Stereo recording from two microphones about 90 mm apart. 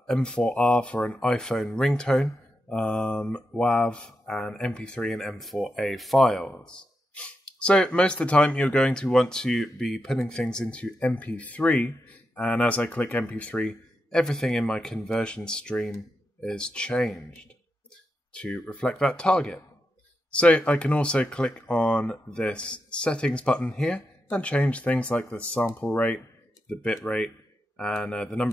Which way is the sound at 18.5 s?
10° left (ahead or behind).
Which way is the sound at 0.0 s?
10° left (ahead or behind).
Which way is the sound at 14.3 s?
5° left (ahead or behind).